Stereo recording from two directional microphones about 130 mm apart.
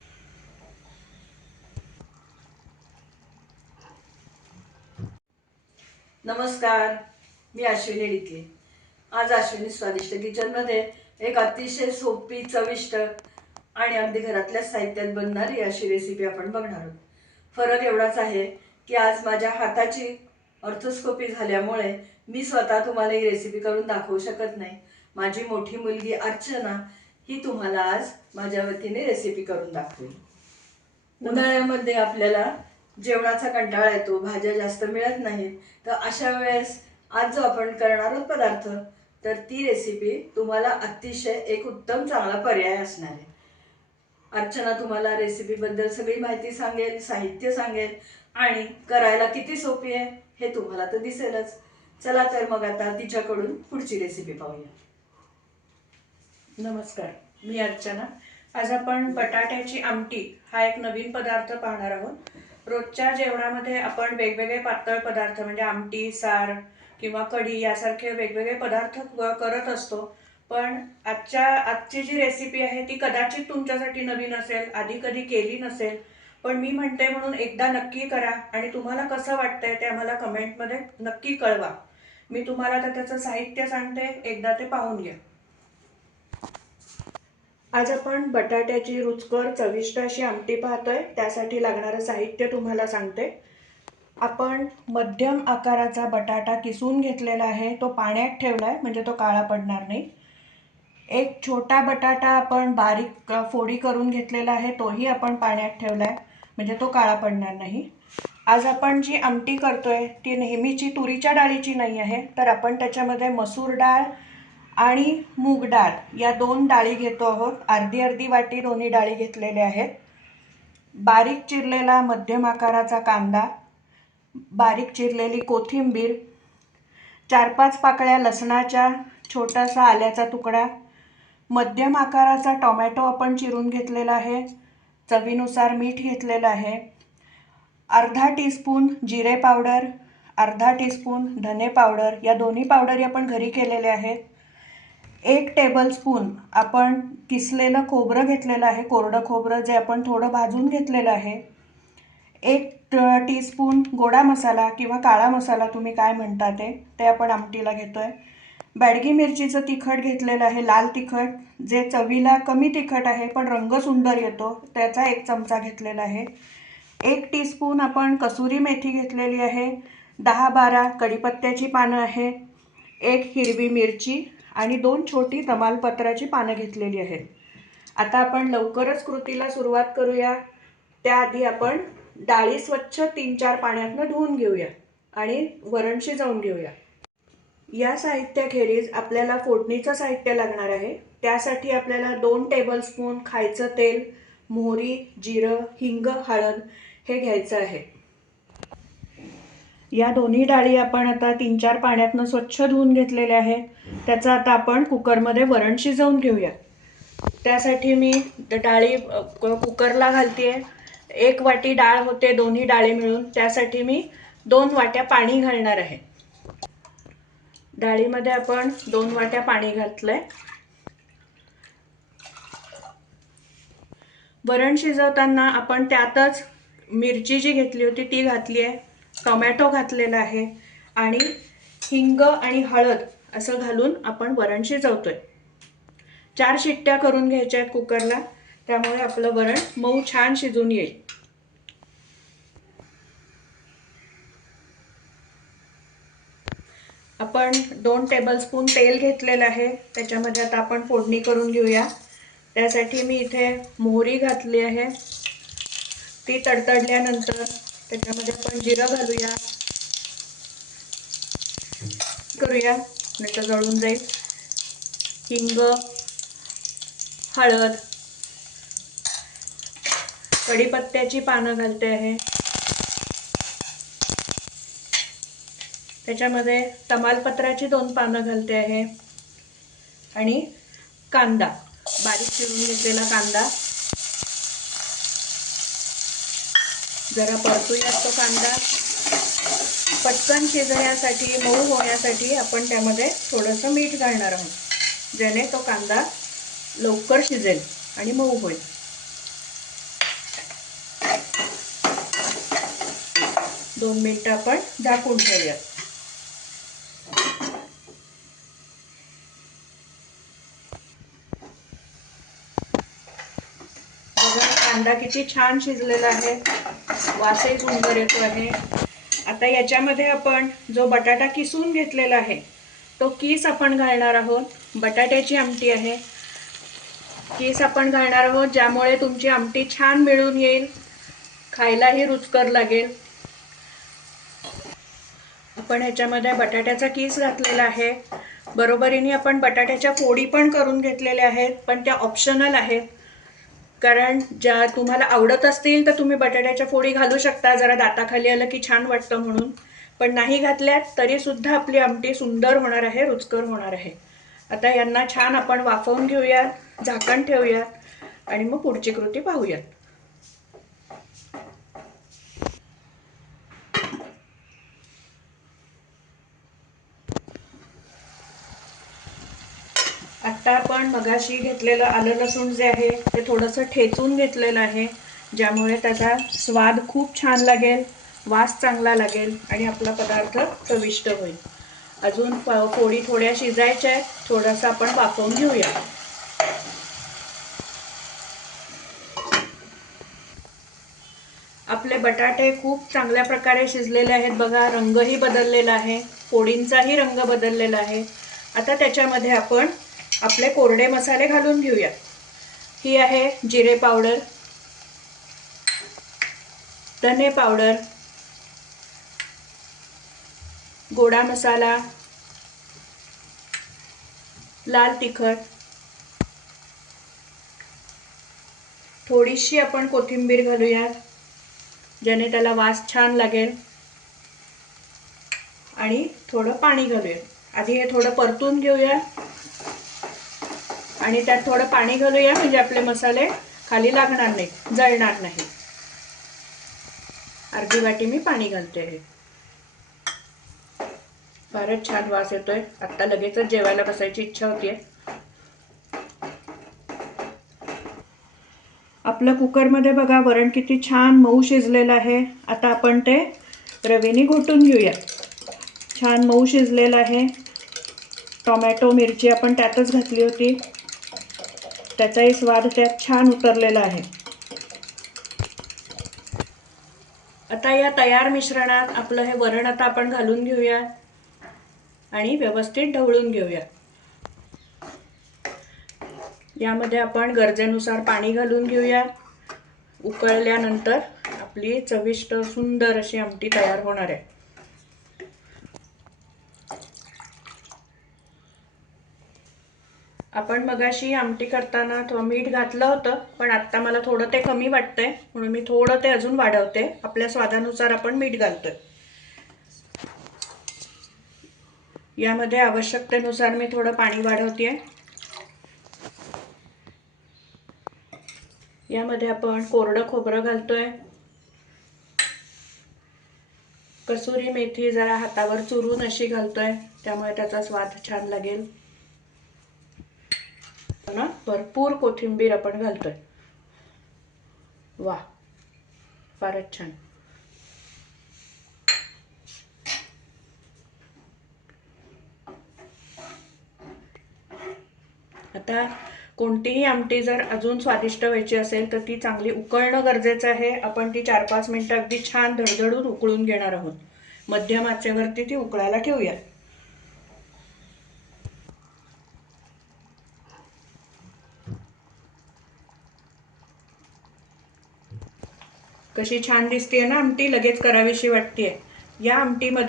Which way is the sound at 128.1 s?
20° right (ahead or behind).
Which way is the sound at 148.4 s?
30° right (ahead or behind).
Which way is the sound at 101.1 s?
35° right (ahead or behind).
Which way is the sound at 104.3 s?
35° right (ahead or behind).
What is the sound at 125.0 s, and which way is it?
Speech, 20° right (ahead or behind).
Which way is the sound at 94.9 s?
40° right (ahead or behind).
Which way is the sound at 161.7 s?
25° right (ahead or behind).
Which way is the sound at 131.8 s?
25° right (ahead or behind).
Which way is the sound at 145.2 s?
30° right (ahead or behind).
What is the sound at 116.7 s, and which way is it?
Speech, 30° right (ahead or behind).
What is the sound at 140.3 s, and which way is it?
A woman's voice, 30° right (ahead or behind).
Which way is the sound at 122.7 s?
25° right (ahead or behind).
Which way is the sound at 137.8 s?
30° right (ahead or behind).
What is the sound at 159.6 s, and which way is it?
A woman's voice, 25° right (ahead or behind).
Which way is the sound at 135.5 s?
30° right (ahead or behind).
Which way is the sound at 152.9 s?
25° right (ahead or behind).